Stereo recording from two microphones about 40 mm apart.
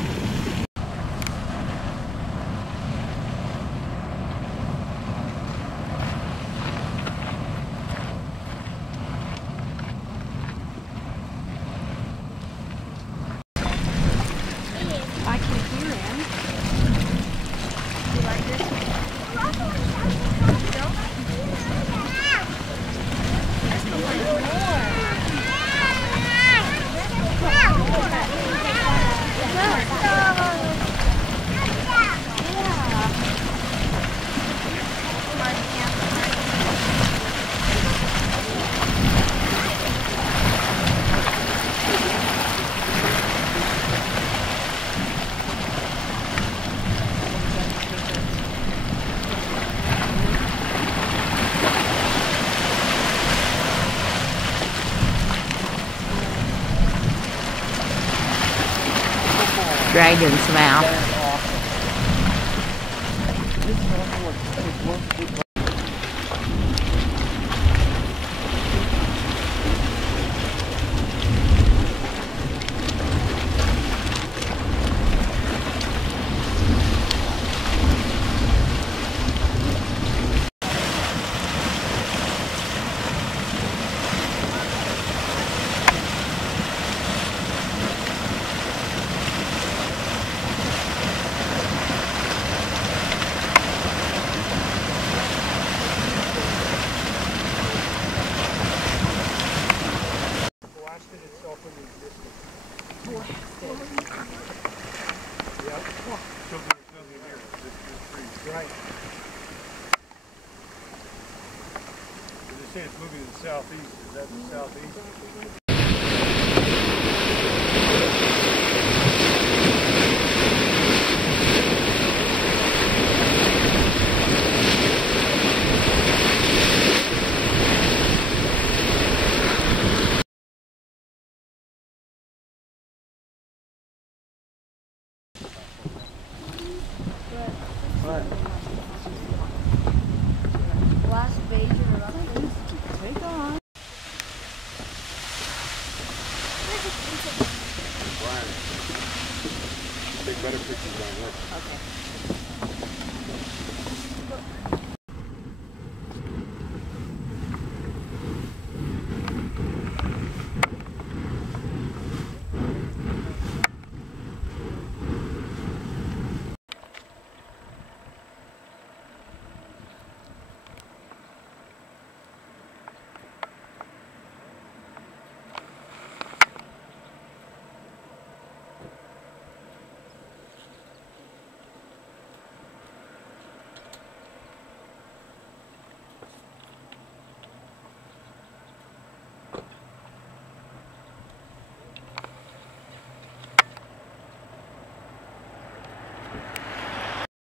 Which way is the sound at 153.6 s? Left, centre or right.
Centre.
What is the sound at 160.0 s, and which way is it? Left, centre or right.
Boat, centre.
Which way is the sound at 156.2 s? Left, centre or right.
Centre.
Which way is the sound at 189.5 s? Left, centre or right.
Right.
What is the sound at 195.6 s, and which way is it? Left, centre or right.
Vehicle, left.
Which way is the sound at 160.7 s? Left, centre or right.
Centre.